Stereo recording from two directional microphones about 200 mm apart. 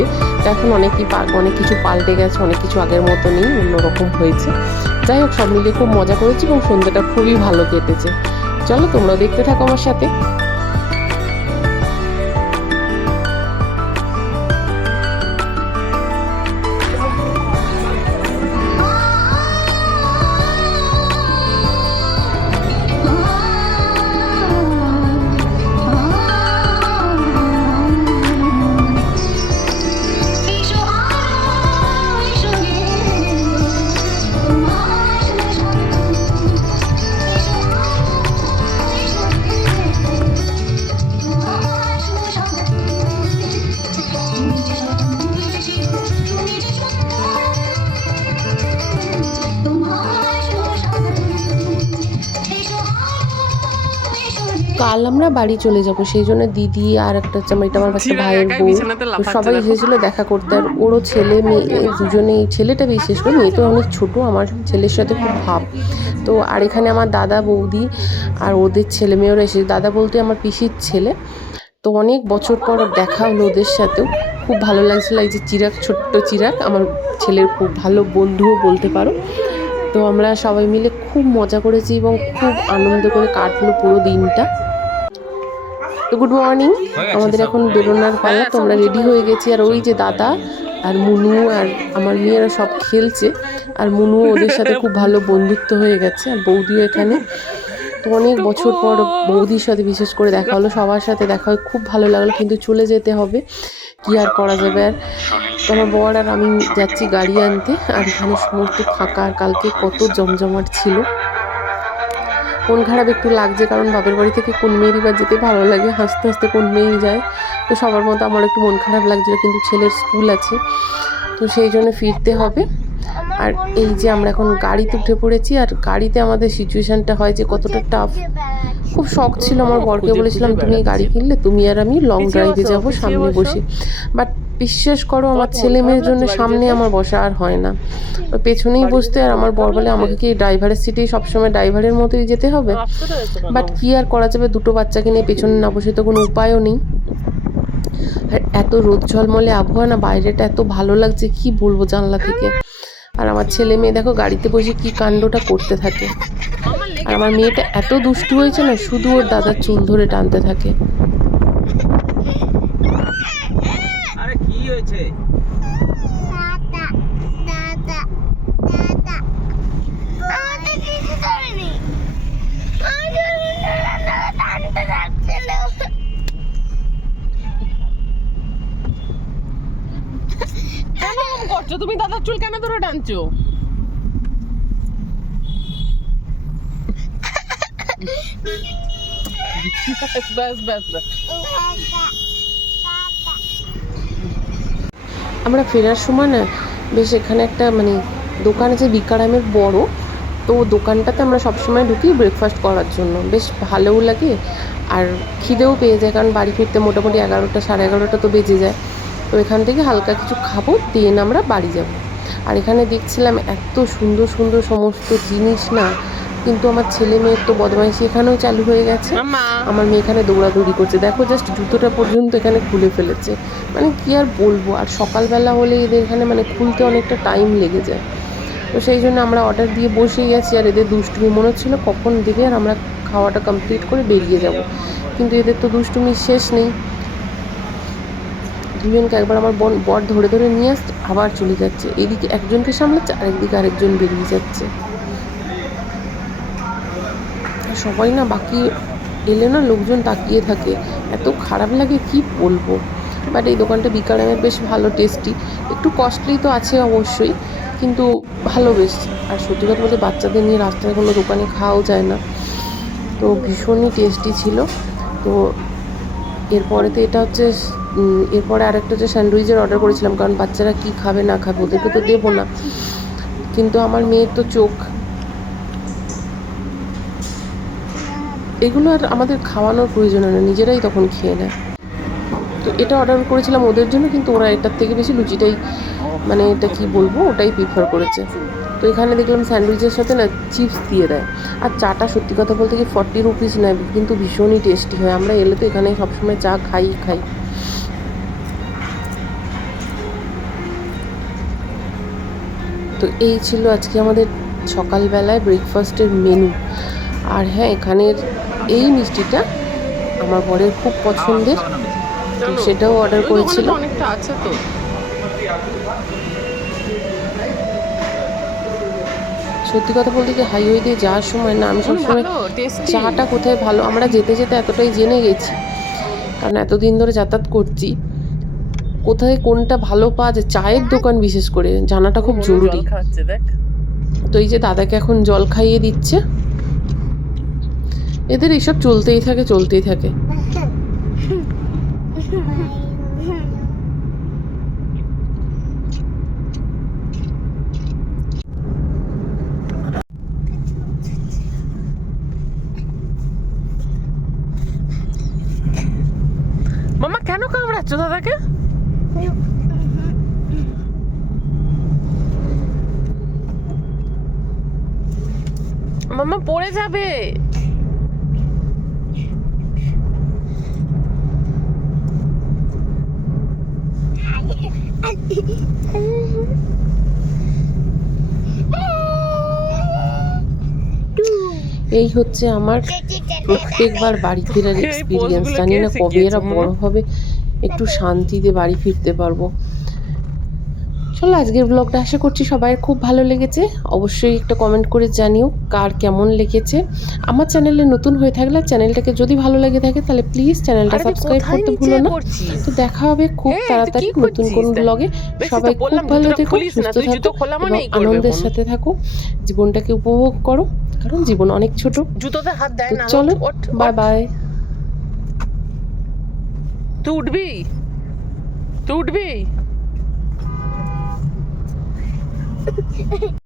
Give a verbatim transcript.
এখন অনেকই অনেক কিছু পাল্টে গেছে, অনেক কিছু আগের মতো নেই, অন্যরকম হয়েছে। যাই হোক, সব মিলিয়ে খুব মজা করেছি এবং সন্ধ্যাটা খুবই ভালো কেটেছে। চলো তোমরা দেখতে থাকো আমার সাথে। কাল আমরা বাড়ি চলে যাবো, সেই জন্য দিদি আর একটা এটা আমার একটা ভাইয়ের বউ সবাই এসেছিলো দেখা করতে। আর ওরও ছেলে মেয়ে দুজনেই, ছেলেটা বিশেষ করে, মেয়ে তো অনেক ছোটো, আমার ছেলের সাথে খুব ভাব। তো আর এখানে আমার দাদা বৌদি আর ওদের ছেলে মেয়েরা এসেছে। দাদা বলতে আমার পিসির ছেলে। তো অনেক বছর পর দেখা হলো ওদের সাথেও, খুব ভালো লাগছিল। এই যে চিরাগ, ছোট্ট চিরাগ আমার ছেলের খুব ভালো বন্ধুও বলতে পারো। তো আমরা সবাই মিলে খুব মজা করেছি এবং খুব আনন্দ করে কাটলো পুরো দিনটা। তো গুড মর্নিং, আমাদের এখন বেরোনোর পালা। তো আমরা রেডি হয়ে গেছি। আর ওই যে দাদা আর মুনু আর আমার মেয়েরা সব খেলছে, আর মুনু ওদের সাথে খুব ভালো বন্ধুত্ব হয়ে গেছে। আর বৌদিও এখানে। তো অনেক বছর পর বৌদির সাথে বিশেষ করে দেখা হলো, সবার সাথে দেখা হয়, খুব ভালো লাগলো। কিন্তু চলে যেতে হবে, কি আর করা যাবে। আর তো আমার বর আর আমি যাচ্ছি গাড়ি আনতে। আর এখানে সমস্ত ফাঁকা, আর কালকে কত জমজমাট ছিল। মন খারাপ একটু লাগছে, কারণ বাপের বাড়ি থেকে কোন মেয়েরই বা যেতে ভালো লাগে, হাসতে হাসতে কোন মেয়েই যায়। তো সবার মতো আমার একটু মন খারাপ লাগছিলো, কিন্তু ছেলের স্কুল আছে, তো সেই জন্য ফিরতে হবে। আর এই যে আমরা এখন গাড়িতে উঠে পড়েছি। আর গাড়িতে আমাদের সিচুয়েশানটা হয় যে কতটা টাফ। খুব শখ ছিল, আমার বরকে বলেছিলাম তুমি গাড়ি কিনলে তুমি আর আমি লং ড্রাইভে যাব সামনে বসে। বাট বিশ্বাস করো, আমার ছেলে মেয়ের জন্য সামনে আমার বসা আর হয় না, পেছনেই বসতে। আর আমার বর বলে আমাকে কি ড্রাইভারের সিটেই সবসময় ড্রাইভারের মতোই যেতে হবে। বাট কি আর করা যাবে, দুটো বাচ্চাকে নিয়ে পেছনে না বসে তো কোনো উপায়ও নেই। আর এত রোদ ঝলমলে আবহাওয়া না, বাইরেটা এত ভালো লাগছে কি বলবো জানলা থেকে। আর আমার ছেলে মেয়ে দেখো গাড়িতে বসে কি কাণ্ডটা করতে থাকে। আর আমার মেয়েটা এত দুষ্টু হয়েছে না, শুধু ওর দাদার চুল ধরে টানতে থাকে। আরে কি হয়েছে? দাদা দাদা দাদা আমাদের কিছু ধরেনি, আমাদের টানতে যাচ্ছে না। কেন করছো তুমি? দাদার চুল কেন ধরে টানছো? বাস বাস বাস। আমরা ফেরার সময় না বেশ এখানে একটা মানে দোকান আছে বিকারামের বড়, তো দোকানটাতে আমরা সবসময় ঢুকি ব্রেকফাস্ট করার জন্য, বেশ ভালোও লাগে আর খিদেও পেয়ে যায়, কারণ বাড়ি ফিরতে মোটামুটি এগারোটা সাড়ে এগারোটা তো বেজে যায়। তো এখান থেকে হালকা কিছু খাবো, দেন আমরা বাড়ি যাব। আর এখানে দেখছিলাম এত সুন্দর সুন্দর সমস্ত জিনিস না, কিন্তু আমার ছেলে মেয়ের তো বদমাইশি এখানেও চালু হয়ে গেছে। আমার মেয়ে এখানে দৌড়াদৌড়ি করছে, দেখো জাস্ট জুতোটা পর্যন্ত এখানে খুলে ফেলেছে, মানে কি আর বলবো। আর সকালবেলা হলে এদের এখানে মানে খুলতে অনেকটা টাইম লেগে যায়। তো সেই জন্য আমরা অর্ডার দিয়ে বসেই গেছি। আর এদের দুষ্টুমি মনে হচ্ছিলো কখন দেবে আর আমরা খাওয়াটা কমপ্লিট করে বেরিয়ে যাব, কিন্তু এদের তো দুষ্টুমির শেষ নেই। দুজনকে একবার আমার বোন বর ধরে ধরে নিয়ে আসছে, আবার চলে যাচ্ছে, এদিকে একজনকে সামলাচ্ছে আর একদিকে আরেকজন বেরিয়ে যাচ্ছে। সবাই না বাকি এলে না লোকজন তাকিয়ে থাকে, এত খারাপ লাগে কি বলবো। বাট এই দোকানটা বিকানেরের বেশ ভালো, টেস্টি, একটু কস্টলি তো আছে অবশ্যই, কিন্তু ভালো বেশ। আর সত্যি কথা বলতে বাচ্চাদের নিয়ে রাস্তায় কোনো দোকানে খাওয়াও যায় না, তো ভীষণই টেস্টি ছিল। তো এরপরে তো এটা হচ্ছে, এরপরে আরেকটা হচ্ছে স্যান্ডউইচের অর্ডার করেছিলাম, কারণ বাচ্চারা কী খাবে না খাবে ওদেরকে তো দেবো না, কিন্তু আমার মেয়ের তো চোখ, এগুলো আর আমাদের খাওয়ানোর প্রয়োজন হয় না, নিজেরাই তখন খেয়ে নেয়। তো এটা অর্ডার করেছিলাম ওদের জন্য, কিন্তু ওরা এটার থেকে বেশি লুচিটাই, মানে এটা কি বলবো, ওটাই প্রিফার করেছে। তো এখানে দেখলাম স্যান্ডউইচের সাথে না চিপস দিয়ে দেয়, আর চাটা সত্যি কথা বলতে কি ফর্টি রুপিস নেয়, কিন্তু ভীষণই টেস্টি হয়। আমরা এলে তো এখানে সবসময় চা খাই খাই তো এই ছিল আজকে আমাদের সকালবেলায় ব্রেকফাস্টের মেনু। আর হ্যাঁ, এখানের এই মিষ্টিটা আমার বরের খুব পছন্দের, তো সেটাও অর্ডার করেছিল। অনেকটা আছে তো, সত্যি কথা বলতে কি হাইওয়ে দিয়ে যাওয়ার সময় না আমি সবসময় চাটা কোথায় ভালো, আমরা যেতে যেতে এতটাই জেনে গেছি, কারণ এতদিন ধরে যাতায়াত করছি, কোথায় কোনটা ভালো পাওয়া যায়, চায়ের দোকান বিশেষ করে জানাটা খুব জরুরি। তো এই যে দাদাকে এখন জল খাইয়ে দিচ্ছে, এদের এইসব চলতেই থাকে চলতেই থাকে। মামা কেন কামড়াচ্ছ দাদাকে? মামা পড়ে যাবে। এই হচ্ছে আমার প্রত্যেকবার বাড়ি ফেরার এক্সপিরিয়েন্স। জানি না কবে এরা বড় হবে, একটু শান্তিতে বাড়ি ফিরতে পারবো। চলো আজকের ব্লগটা আশা করছি সবাই খুব ভালো লেগেছে। অবশ্যই একটা কমেন্ট করে জানিও কার কেমন লেগেছে। আমার চ্যানেলে নতুন হয়ে থাকলে চ্যানেলটাকে যদি ভালো লেগে থাকে তাহলে প্লিজ চ্যানেলটা সাবস্ক্রাইব করতে ভুলো না। তো দেখা হবে খুব তাড়াতাড়ি নতুন কোন ব্লগে। সবাই খুব ভালো থেকো, সুস্থ থাকো, আনন্দের সাথে থাকো, জীবনটাকে উপভোগ করো, কারণ জীবন অনেক ছোট। জুতোতে হাত দেয় না। চলো বাই বাই। তুই উঠবি, তুই উঠবি।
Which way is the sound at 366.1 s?
10° right (ahead or behind).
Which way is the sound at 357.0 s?
10° right (ahead or behind).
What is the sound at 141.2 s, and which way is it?
Speech, 10° left (ahead or behind).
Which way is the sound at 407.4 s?
Centre (ahead or behind).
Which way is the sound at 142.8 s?
Centre (ahead or behind).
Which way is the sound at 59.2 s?
10° left (ahead or behind).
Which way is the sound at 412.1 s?
Centre (ahead or behind).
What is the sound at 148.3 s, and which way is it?
Speech, 15° left (ahead or behind).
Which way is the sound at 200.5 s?
20° left (ahead or behind).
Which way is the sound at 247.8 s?
15° left (ahead or behind).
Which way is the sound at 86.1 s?
15° left (ahead or behind).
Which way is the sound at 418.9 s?
Centre (ahead or behind).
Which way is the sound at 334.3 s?
20° left (ahead or behind).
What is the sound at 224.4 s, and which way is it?
A woman's voice, 15° left (ahead or behind).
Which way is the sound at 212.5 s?
20° left (ahead or behind).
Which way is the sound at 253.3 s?
20° left (ahead or behind).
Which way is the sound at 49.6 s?
25° left (ahead or behind).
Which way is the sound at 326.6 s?
20° left (ahead or behind).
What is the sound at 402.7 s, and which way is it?
Speech, 25° left (ahead or behind).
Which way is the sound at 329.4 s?
20° left (ahead or behind).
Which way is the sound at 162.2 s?
30° right (ahead or behind).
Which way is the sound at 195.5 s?
20° left (ahead or behind).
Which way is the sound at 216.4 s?
15° left (ahead or behind).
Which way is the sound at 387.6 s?
20° left (ahead or behind).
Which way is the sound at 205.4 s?
20° left (ahead or behind).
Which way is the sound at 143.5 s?
15° left (ahead or behind).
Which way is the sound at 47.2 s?
25° left (ahead or behind).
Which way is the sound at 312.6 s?
20° left (ahead or behind).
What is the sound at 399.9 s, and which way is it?
Speech, 25° left (ahead or behind).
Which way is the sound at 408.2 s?
25° left (ahead or behind).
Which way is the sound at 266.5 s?
15° left (ahead or behind).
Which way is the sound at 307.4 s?
20° left (ahead or behind).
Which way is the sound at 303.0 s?
15° left (ahead or behind).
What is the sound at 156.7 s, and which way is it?
Speech, 10° left (ahead or behind).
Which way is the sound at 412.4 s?
20° left (ahead or behind).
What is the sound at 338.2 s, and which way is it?
A woman's voice, 15° left (ahead or behind).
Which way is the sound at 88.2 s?
Centre (ahead or behind).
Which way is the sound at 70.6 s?
15° left (ahead or behind).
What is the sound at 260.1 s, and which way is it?
Speech, 15° left (ahead or behind).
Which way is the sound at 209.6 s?
20° left (ahead or behind).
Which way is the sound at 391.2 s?
25° left (ahead or behind).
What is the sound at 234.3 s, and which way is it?
A woman's voice, 15° left (ahead or behind).